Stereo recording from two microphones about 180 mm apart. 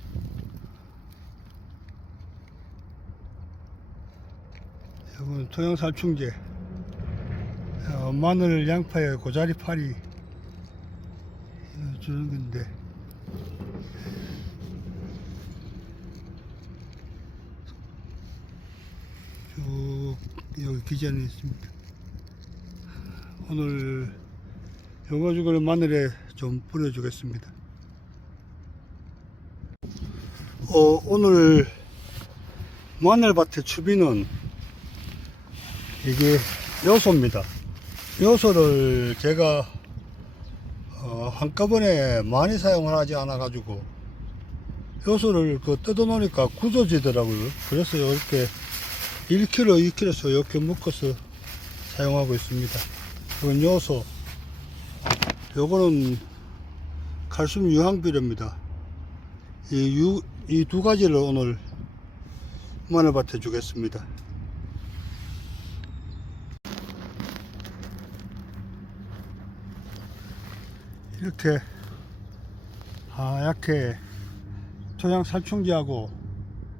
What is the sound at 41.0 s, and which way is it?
Speech, 5° left (ahead or behind).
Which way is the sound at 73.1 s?
10° left (ahead or behind).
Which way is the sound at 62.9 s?
15° left (ahead or behind).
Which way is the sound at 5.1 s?
Centre (ahead or behind).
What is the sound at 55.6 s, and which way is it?
Speech, centre (ahead or behind).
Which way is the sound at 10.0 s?
60° left (ahead or behind).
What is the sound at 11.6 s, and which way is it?
Speech, 5° right (ahead or behind).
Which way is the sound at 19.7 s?
5° right (ahead or behind).